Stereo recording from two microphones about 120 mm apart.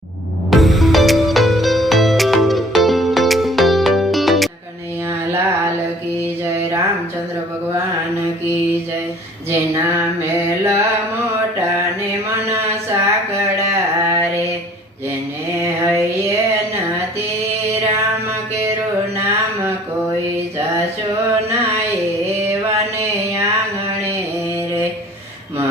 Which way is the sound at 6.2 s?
20° right (ahead or behind).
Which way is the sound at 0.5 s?
Centre (ahead or behind).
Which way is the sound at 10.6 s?
25° right (ahead or behind).